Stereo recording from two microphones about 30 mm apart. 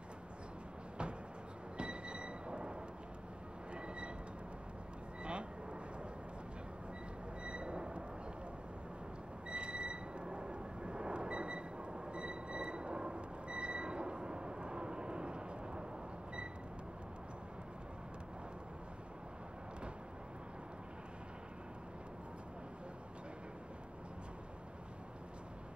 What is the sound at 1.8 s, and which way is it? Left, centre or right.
Train, right.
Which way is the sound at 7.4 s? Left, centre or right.
Right.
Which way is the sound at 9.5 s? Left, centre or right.
Right.